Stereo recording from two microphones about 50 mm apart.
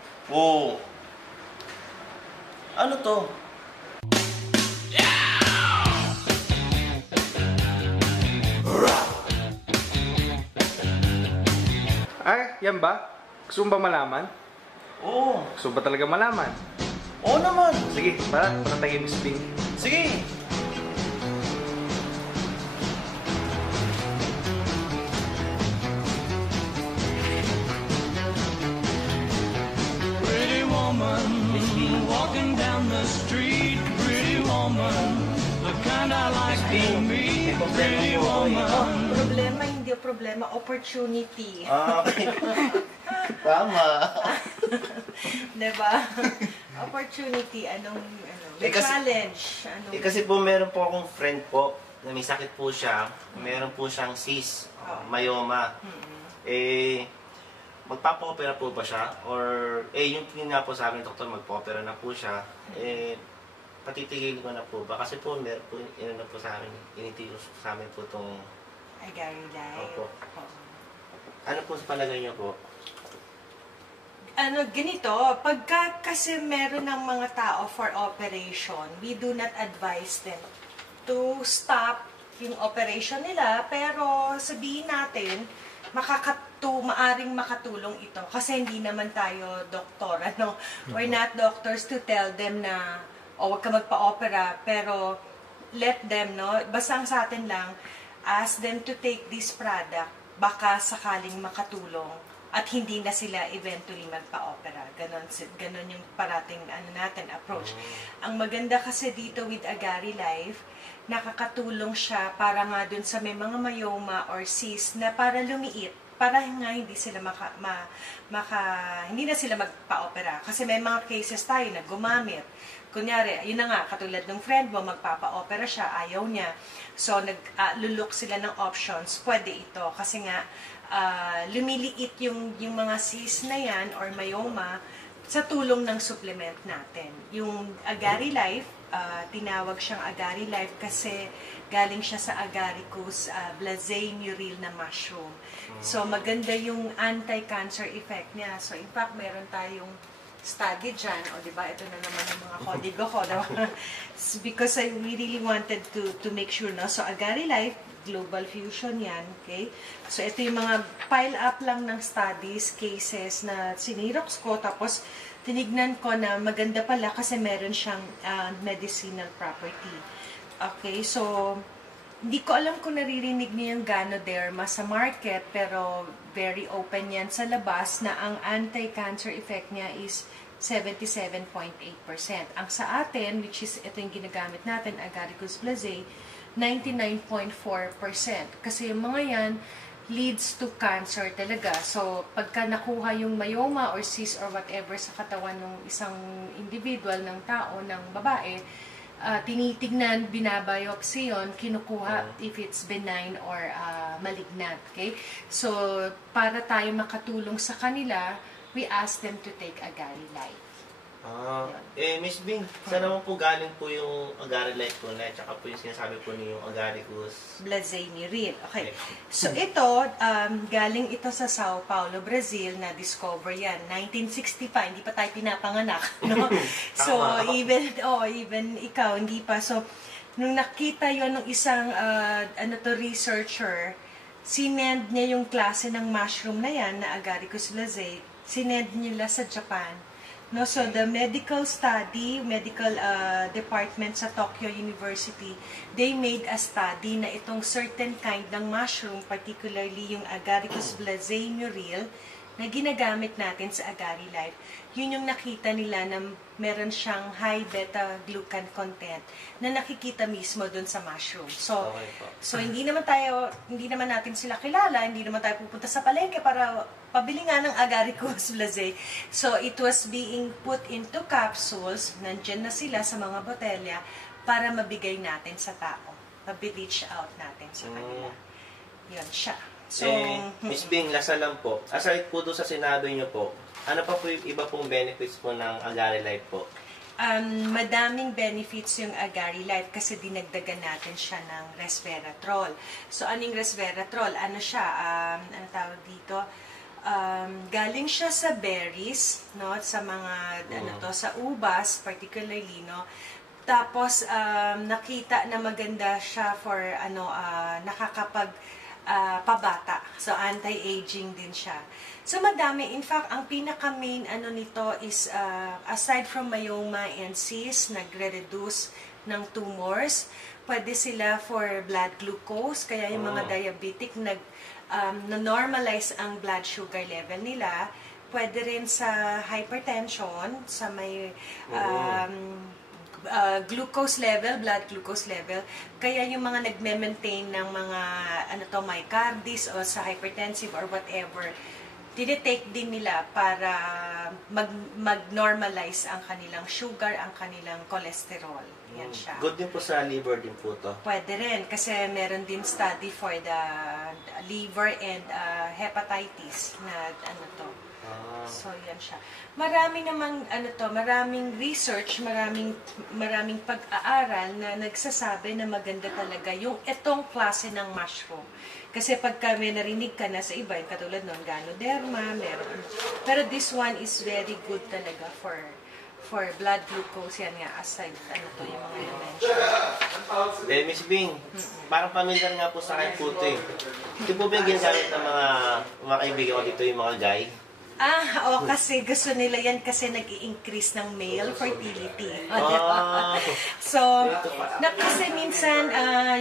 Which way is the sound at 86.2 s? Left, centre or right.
Centre.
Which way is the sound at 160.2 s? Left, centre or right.
Centre.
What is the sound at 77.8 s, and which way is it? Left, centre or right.
Speech, centre.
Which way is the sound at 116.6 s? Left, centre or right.
Centre.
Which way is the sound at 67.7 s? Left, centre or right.
Centre.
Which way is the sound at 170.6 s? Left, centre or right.
Centre.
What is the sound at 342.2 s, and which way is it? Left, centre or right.
Speech, centre.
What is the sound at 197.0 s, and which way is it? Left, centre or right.
A woman's voice, centre.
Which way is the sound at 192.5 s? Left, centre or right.
Centre.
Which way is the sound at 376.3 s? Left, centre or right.
Centre.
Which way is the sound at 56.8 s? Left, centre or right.
Right.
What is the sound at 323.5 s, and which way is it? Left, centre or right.
A woman's voice, centre.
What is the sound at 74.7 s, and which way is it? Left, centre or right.
A woman's voice, centre.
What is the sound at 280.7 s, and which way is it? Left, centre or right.
A man's voice, centre.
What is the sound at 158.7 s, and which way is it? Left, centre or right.
A woman's voice, centre.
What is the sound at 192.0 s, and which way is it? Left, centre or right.
A woman's voice, centre.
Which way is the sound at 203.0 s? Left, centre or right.
Centre.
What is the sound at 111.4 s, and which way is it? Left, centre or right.
A woman's voice, centre.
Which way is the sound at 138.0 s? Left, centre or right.
Centre.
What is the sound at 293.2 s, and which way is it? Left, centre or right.
A woman's voice, centre.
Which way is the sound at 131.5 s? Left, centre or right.
Centre.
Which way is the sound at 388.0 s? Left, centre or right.
Centre.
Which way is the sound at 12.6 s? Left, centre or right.
Centre.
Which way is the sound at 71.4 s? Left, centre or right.
Centre.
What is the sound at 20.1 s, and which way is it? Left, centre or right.
Music, centre.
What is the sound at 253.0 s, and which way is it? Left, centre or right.
A woman's voice, centre.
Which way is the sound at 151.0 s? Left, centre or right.
Centre.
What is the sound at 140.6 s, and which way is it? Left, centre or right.
A woman's voice, centre.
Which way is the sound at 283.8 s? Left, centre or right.
Centre.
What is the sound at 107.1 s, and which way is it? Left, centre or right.
A woman's voice, centre.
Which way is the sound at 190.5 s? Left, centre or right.
Centre.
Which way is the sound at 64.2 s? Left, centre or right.
Centre.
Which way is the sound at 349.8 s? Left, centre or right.
Centre.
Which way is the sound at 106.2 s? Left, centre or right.
Centre.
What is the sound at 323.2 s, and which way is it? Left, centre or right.
A woman's voice, centre.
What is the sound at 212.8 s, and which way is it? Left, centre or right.
A woman's voice, centre.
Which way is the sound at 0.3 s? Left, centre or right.
Centre.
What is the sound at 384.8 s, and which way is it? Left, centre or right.
Speech, right.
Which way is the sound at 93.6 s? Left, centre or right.
Centre.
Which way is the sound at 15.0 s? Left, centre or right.
Centre.